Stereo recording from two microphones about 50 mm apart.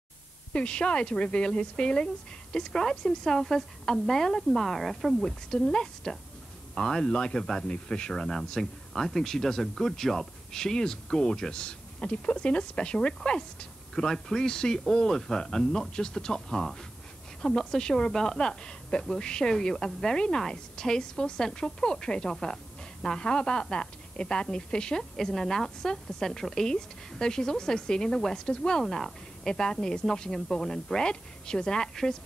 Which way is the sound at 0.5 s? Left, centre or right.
Left.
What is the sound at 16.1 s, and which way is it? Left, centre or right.
A woman's voice, centre.